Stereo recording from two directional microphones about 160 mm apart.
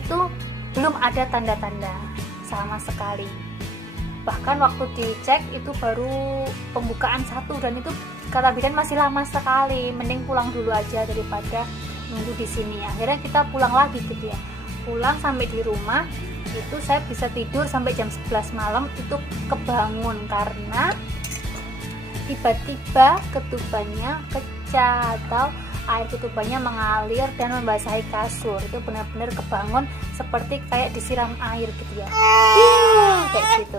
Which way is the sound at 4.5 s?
20° right (ahead or behind).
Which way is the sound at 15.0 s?
15° right (ahead or behind).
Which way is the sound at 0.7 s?
15° right (ahead or behind).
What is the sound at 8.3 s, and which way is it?
A woman's voice, 15° right (ahead or behind).